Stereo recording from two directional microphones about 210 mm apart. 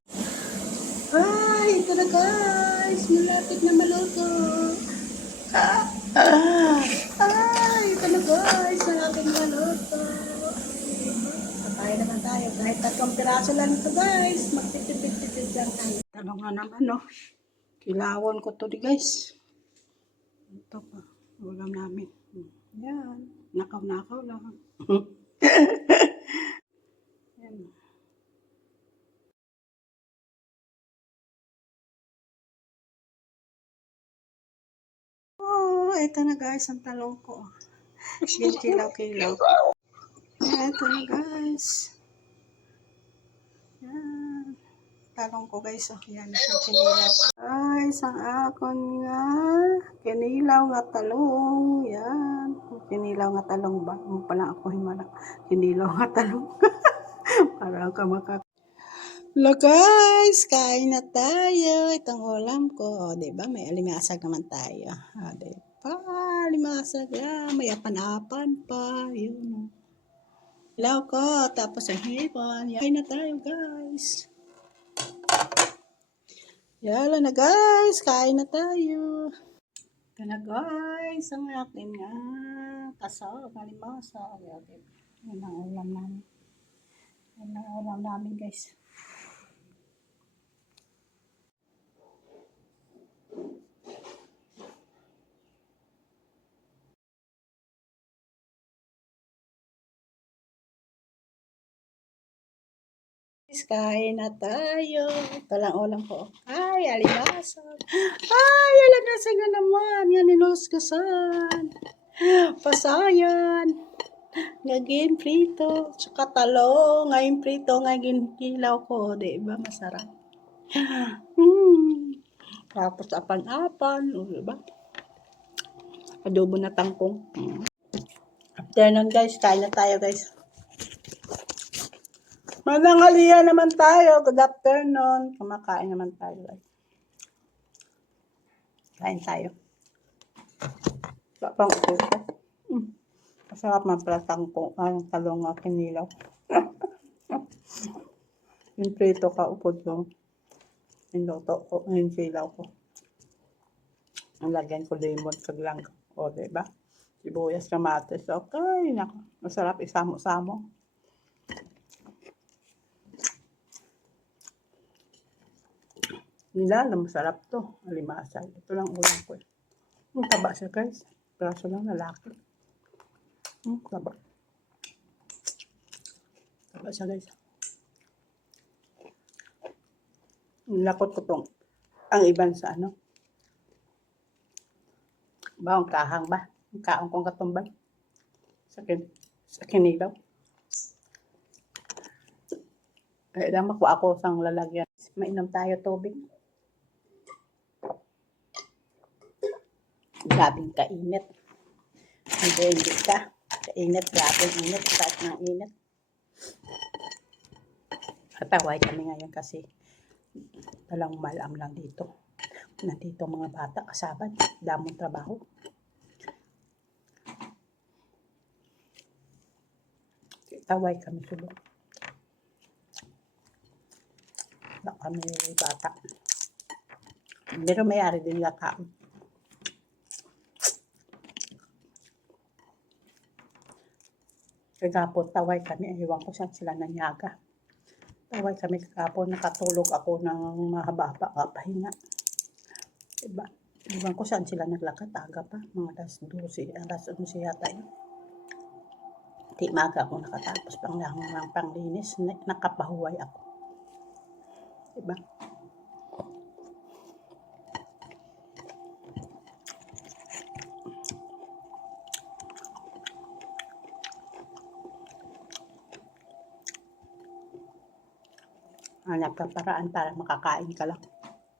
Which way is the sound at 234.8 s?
Centre (ahead or behind).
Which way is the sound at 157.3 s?
Centre (ahead or behind).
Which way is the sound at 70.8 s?
25° left (ahead or behind).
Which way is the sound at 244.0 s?
Centre (ahead or behind).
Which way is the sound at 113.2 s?
5° right (ahead or behind).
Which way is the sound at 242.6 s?
5° left (ahead or behind).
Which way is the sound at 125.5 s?
10° right (ahead or behind).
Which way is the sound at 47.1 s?
35° left (ahead or behind).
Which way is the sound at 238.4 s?
Centre (ahead or behind).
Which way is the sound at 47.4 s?
15° left (ahead or behind).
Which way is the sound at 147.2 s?
Centre (ahead or behind).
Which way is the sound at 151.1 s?
Centre (ahead or behind).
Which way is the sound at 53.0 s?
15° left (ahead or behind).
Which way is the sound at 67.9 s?
30° left (ahead or behind).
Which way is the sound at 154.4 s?
Centre (ahead or behind).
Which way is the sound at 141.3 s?
5° right (ahead or behind).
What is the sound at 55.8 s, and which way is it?
Speech, 15° left (ahead or behind).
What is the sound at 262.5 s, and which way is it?
Chewing, centre (ahead or behind).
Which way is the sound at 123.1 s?
10° right (ahead or behind).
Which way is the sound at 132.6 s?
Centre (ahead or behind).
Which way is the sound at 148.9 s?
Centre (ahead or behind).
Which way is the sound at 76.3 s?
20° left (ahead or behind).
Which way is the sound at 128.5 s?
5° left (ahead or behind).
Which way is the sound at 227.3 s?
Centre (ahead or behind).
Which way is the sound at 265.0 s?
Centre (ahead or behind).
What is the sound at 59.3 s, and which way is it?
Speech, 25° left (ahead or behind).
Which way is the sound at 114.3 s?
10° right (ahead or behind).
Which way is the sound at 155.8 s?
10° left (ahead or behind).